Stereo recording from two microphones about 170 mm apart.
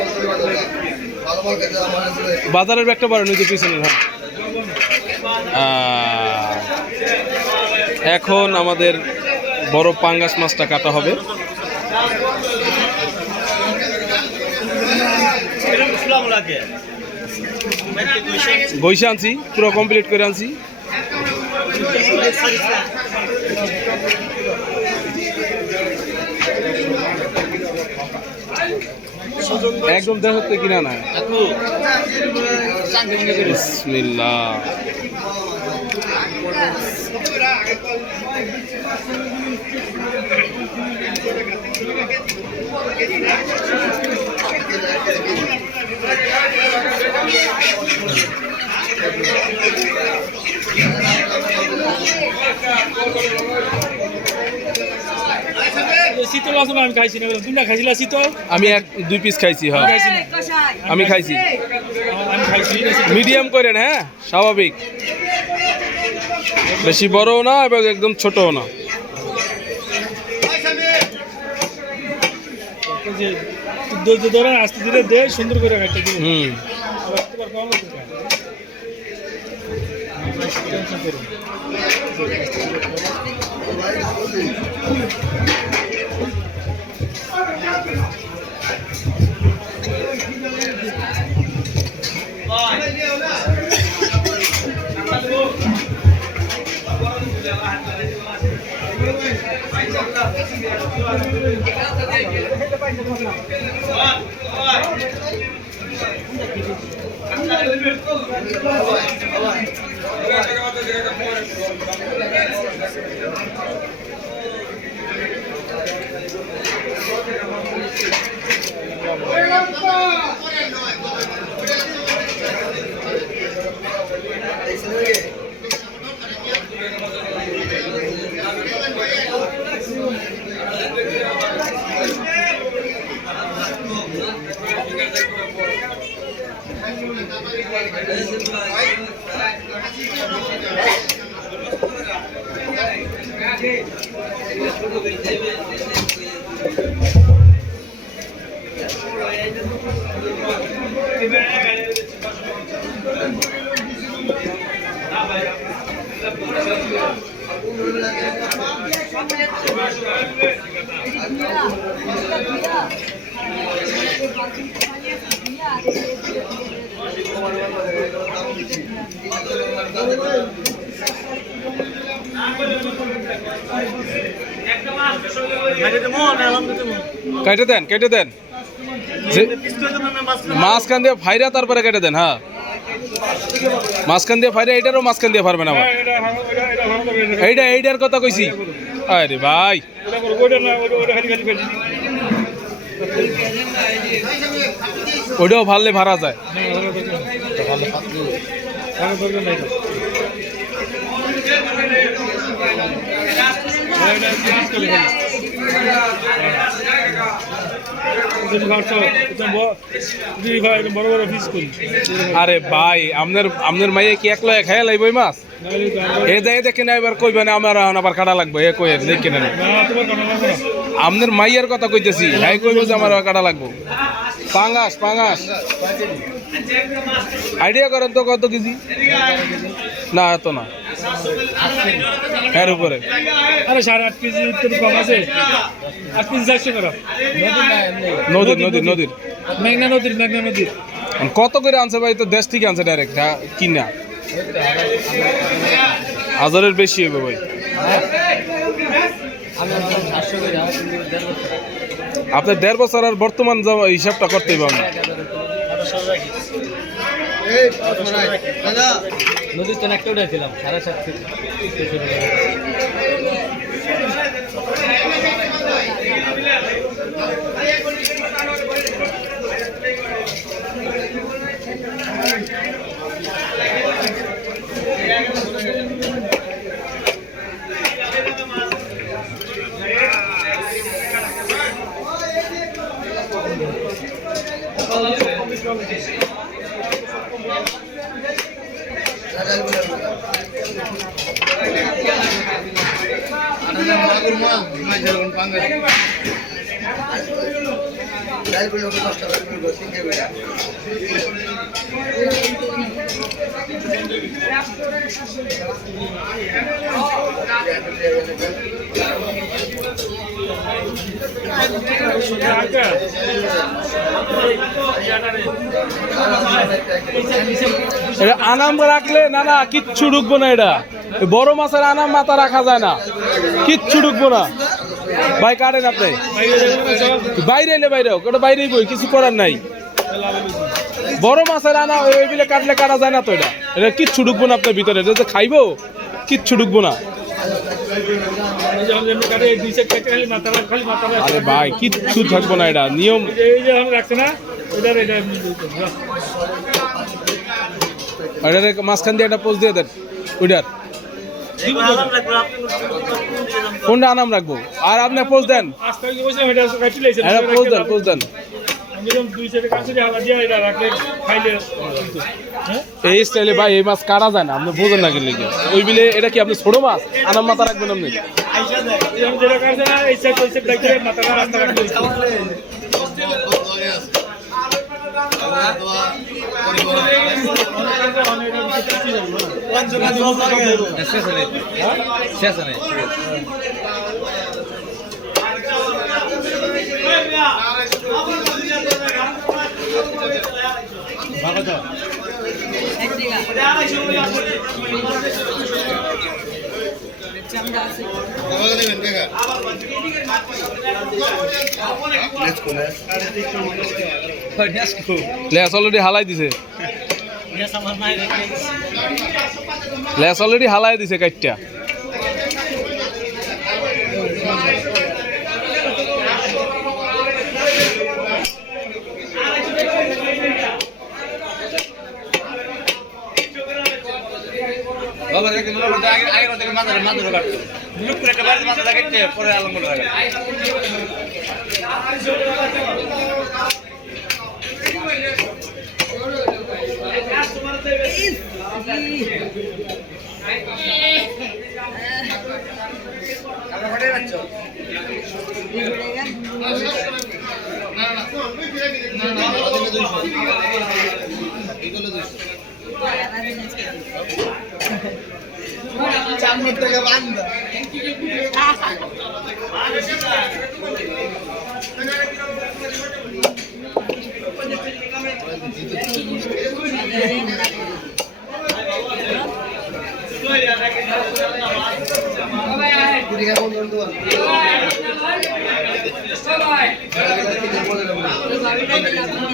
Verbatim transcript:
বাজারের ব্যাগটা বাড়ানো হয়েছে পিছনের। হ্যাঁ, এখন আমাদের বড় পাঙ্গাস মাছটা কাটা হবে। বইসে আনছি, পুরো কমপ্লিট করে আনছি। একদম দেখতে কিনা না। বিসমিল্লাহ। শীতল আসলে আমি খাইছি না, তোমরা খাইছিলা শীতল? আমি এক দুই পিস খাইছি। হ্যাঁ আমি খাইছি। মিডিয়াম করেন, হ্যাঁ স্বাভাবিক, বেশি বড়ও না এবং একদম ছোটও না। আস্তে ধীরে দে, সুন্দর করে হুম কেটে দেন কেটে দেন মাঝখান দিয়ে ফাইরা তারপরে কেটে দেন। হ্যাঁ মাঝখান দিয়ে ফাইরা, এইটারও মাঝখান দিয়ে পারবেন আবার। এইটা এইটার কথা কইছি। আরে ভাই ওইটাও ভাললে ভাড়া যায়। আরে ভাই আপনার আপনার মাইয়ে কি একলা খাইয়া লাইব মাছ? এ যাই দেখে না এবার কইবেন আমার আবার কাটা লাগবে। এ কই দেখে না আপনার মাইয়ের কথা কইতেছি, হ্যাঁ কইব যে আমার কাটা লাগবে। পাঙ্গাস পাঙ্গাস আইডিয়া করেন তো কত কেজি? না এত না, এর উপরে। আরে সাড়ে আট কেজি কম আছে। আট কেজি চারশো করা নদীর নদীর নদীর মেঘনা নদীর মেঘনা নদীর। কত করে আনছে ভাই? তো দেশ থেকে আনছে ডাইরেক্ট কিনা। হাজারের বেশি হবে ভাই। আপনার দেড় বছর আর বর্তমান হিসাবটা করতেই পারেন। নদীর তো একটা উঠেছিলাম সাড়ে সাত থেকে মাগুর মাল মাছ ধরুন পাঙ্গা ডালগুলো কষ্ট করে গোসিং কে বেটা এটা আনাম রাখলে না না কিচ্ছু ঢুকবো না। এটা বড় মাছের আনাম মাথা রাখা যায় না, কিচ্ছু ঢুকবো না। ভাই কাটেন আপনি বাইরে এলে বাইরে হোক, ওটা বাইরেই বই, কিছু করার নাই। বড় মাছের আনা ওইগুলো কাটলে কাটা যায় না তো, এটা এটা কিচ্ছু ঢুকবো না আপনার ভিতরে। এটা খাইবো কিচ্ছু ঢুকবো না। আরে ভাই কিচ্ছু থাকবো না, এটা নিয়ম রাখছে না। মাঝখান দিয়ে একটা পোস্ট দিয়ে দেন ওইটার কোনটা আনাম রাখবো। আর আপনি পোস্ট দেন, পোস্ট দেন পোস্ট দেন। এই স্টাইলে ভাই এই মাছ কাটা যায় না, আপনি বোঝেন না কিনলে ওই বিলে। এটা কি আপনি ছোট মাছ আনাম মাথা রাখবেন আপনি? লেস অলরেডি হালাই দিছে, লেস অলরেডি হালাই দিছে কাইটটা। চামড় থেকে বান্ধা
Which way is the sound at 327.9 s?
Centre (ahead or behind).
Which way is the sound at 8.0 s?
5° left (ahead or behind).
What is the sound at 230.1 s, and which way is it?
A man's voice, 15° left (ahead or behind).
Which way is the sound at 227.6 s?
15° left (ahead or behind).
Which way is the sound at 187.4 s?
Centre (ahead or behind).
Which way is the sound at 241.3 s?
20° left (ahead or behind).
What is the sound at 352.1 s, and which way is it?
A man's voice, 15° left (ahead or behind).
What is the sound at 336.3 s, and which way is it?
A man's voice, 10° left (ahead or behind).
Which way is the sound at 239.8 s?
40° right (ahead or behind).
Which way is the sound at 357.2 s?
10° left (ahead or behind).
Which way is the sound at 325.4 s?
15° left (ahead or behind).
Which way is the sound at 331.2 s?
10° left (ahead or behind).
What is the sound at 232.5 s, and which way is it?
A man's voice, 15° left (ahead or behind).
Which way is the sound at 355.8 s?
35° right (ahead or behind).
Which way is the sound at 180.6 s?
Centre (ahead or behind).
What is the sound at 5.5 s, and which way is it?
Speech, 10° left (ahead or behind).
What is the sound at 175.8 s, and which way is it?
A man's voice, 5° right (ahead or behind).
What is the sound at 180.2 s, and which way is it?
A man's voice, 10° right (ahead or behind).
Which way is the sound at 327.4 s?
20° left (ahead or behind).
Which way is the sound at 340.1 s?
30° right (ahead or behind).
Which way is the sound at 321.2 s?
10° left (ahead or behind).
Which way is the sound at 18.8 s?
10° left (ahead or behind).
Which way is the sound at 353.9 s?
15° left (ahead or behind).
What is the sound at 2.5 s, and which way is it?
Speech, 10° left (ahead or behind).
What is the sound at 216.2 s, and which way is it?
A man's voice, 10° left (ahead or behind).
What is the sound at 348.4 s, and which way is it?
A man's voice, 20° left (ahead or behind).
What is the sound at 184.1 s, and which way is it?
A man's voice, centre (ahead or behind).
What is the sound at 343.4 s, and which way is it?
A man's voice, 45° right (ahead or behind).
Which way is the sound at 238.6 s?
15° left (ahead or behind).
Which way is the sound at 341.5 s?
10° left (ahead or behind).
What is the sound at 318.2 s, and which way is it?
A man's voice, 15° left (ahead or behind).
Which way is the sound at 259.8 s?
45° left (ahead or behind).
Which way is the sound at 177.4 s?
10° left (ahead or behind).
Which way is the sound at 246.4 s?
5° left (ahead or behind).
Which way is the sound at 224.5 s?
20° left (ahead or behind).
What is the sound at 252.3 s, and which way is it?
Speech, 10° left (ahead or behind).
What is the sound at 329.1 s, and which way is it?
A man's voice, 10° left (ahead or behind).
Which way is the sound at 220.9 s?
Centre (ahead or behind).